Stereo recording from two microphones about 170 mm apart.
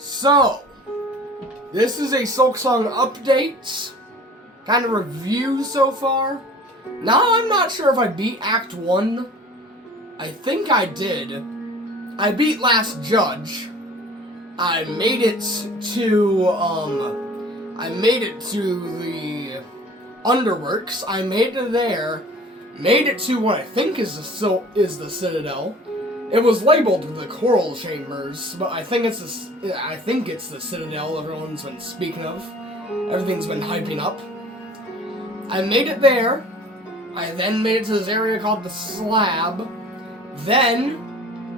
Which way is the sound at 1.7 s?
25° right (ahead or behind).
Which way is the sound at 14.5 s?
25° right (ahead or behind).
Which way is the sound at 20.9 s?
25° right (ahead or behind).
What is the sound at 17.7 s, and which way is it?
Speech, 25° right (ahead or behind).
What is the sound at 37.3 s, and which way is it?
Speech, 30° right (ahead or behind).